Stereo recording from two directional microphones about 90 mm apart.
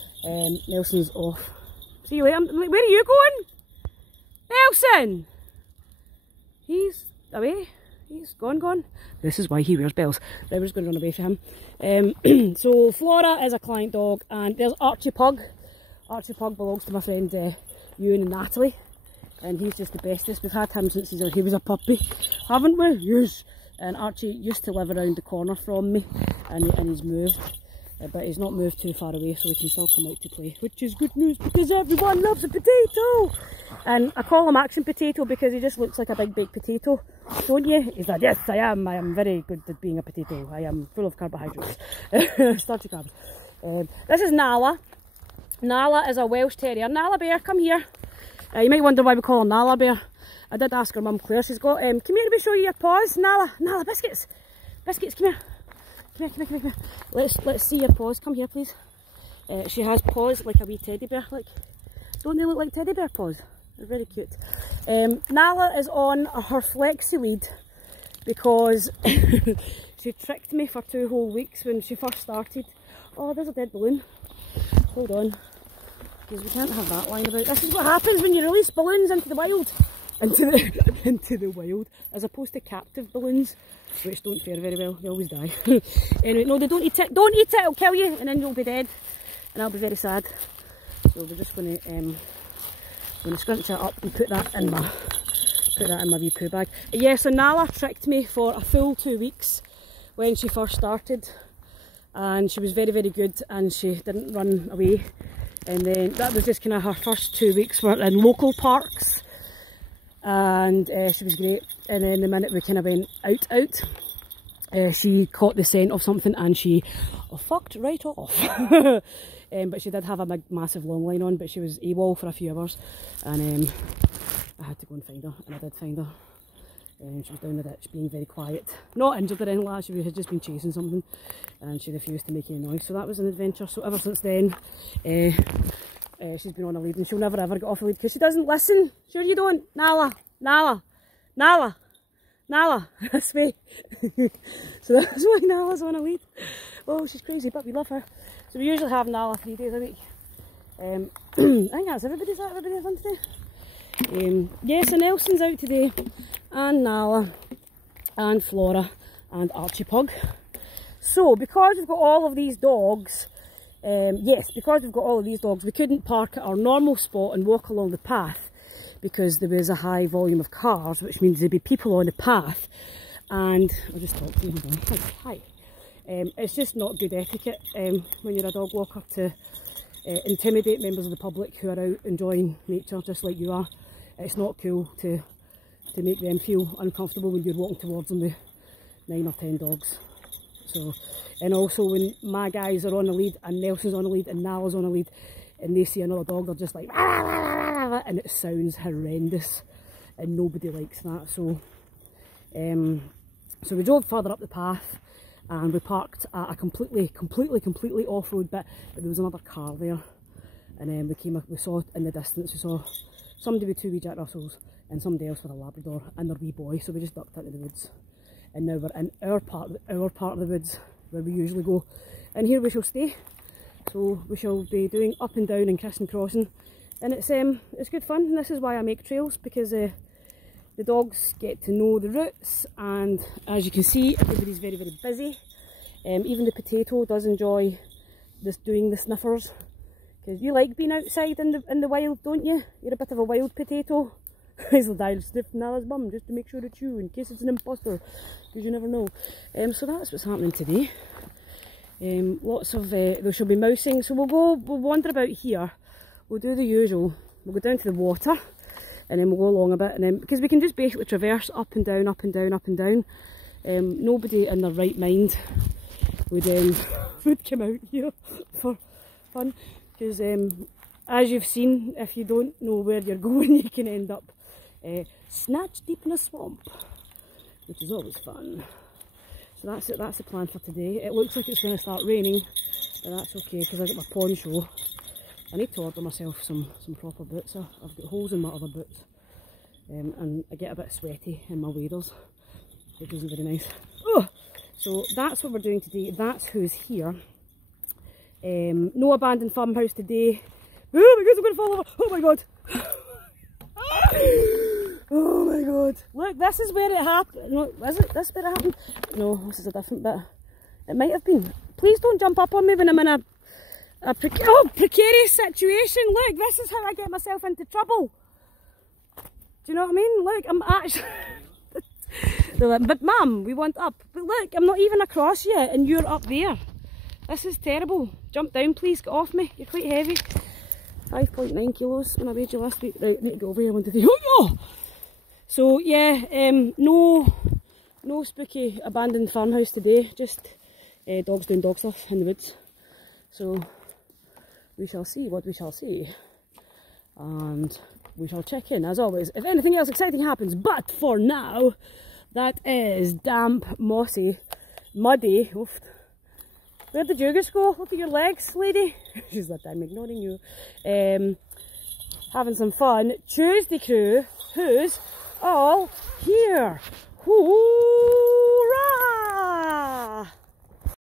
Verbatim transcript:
Um, Nelson's off. See you later. Where are you going? Nelson! He's away. He's gone, gone. This is why he wears bells. Now we're just going to run away from him. Um, so Flora is a client dog, and there's Archie Pug. Archie Pug belongs to my friend uh, Ewan and Natalie, and he's just the bestest. We've had him since he was a puppy, haven't we? Yes. And Archie used to live around the corner from me, and, and he's moved. Uh, but he's not moved too far away, so he can still come out to play, which is good news because everyone loves a potato. And I call him Action Potato because he just looks like a big baked potato, don't you? He's like, yes, I am. I am very good at being a potato. I am full of carbohydrates, starchy carbs. Um, this is Nala. Nala is a Welsh Terrier. Nala Bear, come here. Uh, you might wonder why we call her Nala Bear. I did ask her mum Claire. She's got. Um, come here, let me show you your paws, Nala. Nala, biscuits, biscuits. Come here. Come here, come here, come here. Let's let's see your paws. Come here, please. Uh, she has paws like a wee teddy bear. Like, don't they look like teddy bear paws? They're very cute. Um, Nala is on her flexi lead because she tricked me for two whole weeks when she first started. Oh, there's a dead balloon. Hold on, because we can't have that lying about. This is what happens when you release balloons into the wild. Into the into the wild, as opposed to captive balloons, which don't fare very well. They always die. Anyway, no, they don't eat it. Don't eat it. It'll kill you, and then you'll be dead, and I'll be very sad. So we're just going to um, going to scrunch it up and put that in my put that in my wee poo bag. Yeah, so Nala tricked me for a full two weeks when she first started, and she was very very good, and she didn't run away. And then that was just kind of her first two weeks were in local parks. And uh, she was great, and then the minute we kind of went out out uh, she caught the scent of something and she oh, fucked right off. um, but she did have a big massive long line on, but she was AWOL for a few hours, and um, I had to go and find her, and I did find her. Um, she was down the ditch being very quiet, not injured or anything like that. She had just been chasing something and she refused to make any noise, so that was an adventure. So ever since then uh, Uh, she's been on a lead, and she'll never ever get off a lead because she doesn't listen. Sure you don't? Nala, Nala, Nala, Nala, this way. So that's why Nala's on a lead. Oh, she's crazy, but we love her. So we usually have Nala three days a week. Um, I think that's everybody's that everybody's on today. Um, yeah, so Nelson's out today, and Nala, and Flora, and Archie Pug. So because we've got all of these dogs, Um, yes, because we've got all of these dogs, we couldn't park at our normal spot and walk along the path because there was a high volume of cars, which means there'd be people on the path. And I'll just talk to you. Hi. Um, it's just not good etiquette um, when you're a dog walker to uh, intimidate members of the public who are out enjoying nature just like you are. It's not cool to to make them feel uncomfortable when you're walking towards them with nine or ten dogs. So, and also when my guys are on the lead and Nelson's on the lead and Nala's on the lead and they see another dog, they're just like, and it sounds horrendous and nobody likes that. So um, so we drove further up the path and we parked at a completely, completely, completely off-road bit, but there was another car there. And then we came up, we saw in the distance, we saw somebody with two wee Jack Russells and somebody else with a Labrador and their wee boy, so we just ducked into the woods. And now we're in our part, our part of the woods where we usually go. And here we shall stay. So we shall be doing up and down and kissing crossing. And it's um it's good fun, and this is why I make trails, because uh, the dogs get to know the routes, and as you can see, everybody's very, very busy. Um, even the potato does enjoy this doing the sniffers. Because you like being outside in the in the wild, don't you? You're a bit of a wild potato. He's the dial sniffing Nala's bum just to make sure it's you, in case it's an imposter, because you never know. Um, so that's what's happening today. Um, lots of uh, there shall be mousing. So we'll go, we'll wander about here. We'll do the usual. We'll go down to the water, and then we'll go along a bit, and then because we can just basically traverse up and down, up and down, up and down. Um, nobody in their right mind would um, would come out here for fun. Because um, as you've seen, if you don't know where you're going, you can end up uh, snatched deep in a swamp, which is always fun. So that's it, that's the plan for today. It looks like it's going to start raining, but that's okay because I got my poncho. I need to order myself some, some proper boots. I've got holes in my other boots, um, and I get a bit sweaty in my waders, which isn't very nice. Oh! So that's what we're doing today, that's who's here. Um, no abandoned farmhouse today. Oh my god, I'm going to fall over. Oh my god. Oh my god. Look, this is where it happened. No, is it? This is where it happened? No, this is a different bit. It might have been. Please don't jump up on me when I'm in a, a pre oh, precarious situation. Look, this is how I get myself into trouble. Do you know what I mean? Look, I'm actually... They're like, but mum, we want up. But look, I'm not even across yet and you're up there. This is terrible. Jump down please, get off me. You're quite heavy. five point nine kilos when I weighed you last week. Right, I need to go over here one, two, three. Oh no! So yeah, um, no no spooky abandoned farmhouse today. Just uh, dogs doing dog stuff in the woods. So we shall see what we shall see. And we shall check in as always if anything else exciting happens. But for now, that is damp, mossy, muddy. Oof. Where did you just go? Look at your legs, lady. She's like, I'm ignoring you. Um, having some fun. Tuesday crew, who's all here. Hoorah!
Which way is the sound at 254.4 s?
20° left (ahead or behind).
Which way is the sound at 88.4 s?
5° left (ahead or behind).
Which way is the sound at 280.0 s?
30° left (ahead or behind).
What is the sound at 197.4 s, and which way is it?
Dog, 30° left (ahead or behind).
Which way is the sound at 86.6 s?
90° left.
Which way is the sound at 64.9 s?
50° left (ahead or behind).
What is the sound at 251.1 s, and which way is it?
Speech, 80° left.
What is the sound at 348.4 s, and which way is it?
Speech, 60° left (ahead or behind).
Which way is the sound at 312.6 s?
45° left (ahead or behind).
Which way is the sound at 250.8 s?
90° left.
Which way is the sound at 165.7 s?
65° left (ahead or behind).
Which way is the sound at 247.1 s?
10° left (ahead or behind).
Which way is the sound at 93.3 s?
30° left (ahead or behind).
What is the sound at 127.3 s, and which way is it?
Speech, 5° right (ahead or behind).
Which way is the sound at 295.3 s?
25° left (ahead or behind).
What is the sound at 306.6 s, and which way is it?
Speech, 85° left.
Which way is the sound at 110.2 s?
65° left (ahead or behind).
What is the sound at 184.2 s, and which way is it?
Speech, 25° left (ahead or behind).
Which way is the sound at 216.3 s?
20° left (ahead or behind).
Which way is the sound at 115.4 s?
60° left (ahead or behind).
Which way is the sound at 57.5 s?
45° left (ahead or behind).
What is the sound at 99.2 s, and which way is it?
Speech, 50° right (ahead or behind).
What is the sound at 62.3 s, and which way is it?
Speech, 40° left (ahead or behind).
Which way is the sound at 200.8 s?
30° left (ahead or behind).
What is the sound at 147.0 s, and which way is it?
Speech, 45° left (ahead or behind).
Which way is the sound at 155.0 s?
80° left.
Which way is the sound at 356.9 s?
25° left (ahead or behind).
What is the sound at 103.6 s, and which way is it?
Speech, 35° right (ahead or behind).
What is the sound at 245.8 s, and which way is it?
Speech, 5° left (ahead or behind).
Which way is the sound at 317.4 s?
20° left (ahead or behind).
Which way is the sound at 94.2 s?
40° left (ahead or behind).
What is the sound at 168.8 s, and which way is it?
Speech, 45° left (ahead or behind).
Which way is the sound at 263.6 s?
60° left (ahead or behind).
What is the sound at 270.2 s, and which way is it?
Speech, 25° left (ahead or behind).